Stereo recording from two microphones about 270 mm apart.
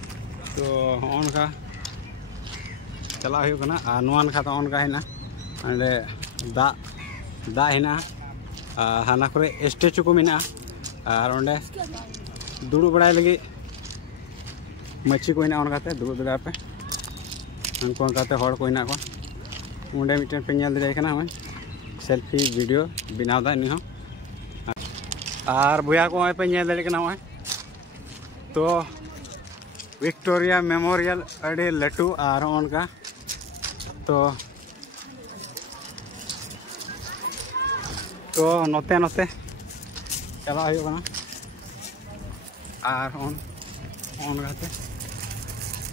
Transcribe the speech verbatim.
तो उनका चला होना और नोआ तो उनका है अंडे दा दा है हाना करे स्टेचू को मेना और अंडे दुड़ू बड़ा लगे मच्छी को उनकाते दुड़ू दड़ा पे उनको उनकाते हड़ को को उंडे मिट्टन पे नल दाड़े हमें सेल्फी वीडियो बनावदा इन और बुया को पे नल दाड़े तो विक्टोरिया मेमोरियल अड़े लटू और उनका तो तो नोते नोते चला और उनकाते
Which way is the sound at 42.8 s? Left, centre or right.
Centre.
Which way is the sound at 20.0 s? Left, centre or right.
Centre.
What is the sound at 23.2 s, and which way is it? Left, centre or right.
Speech, centre.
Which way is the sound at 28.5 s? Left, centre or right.
Centre.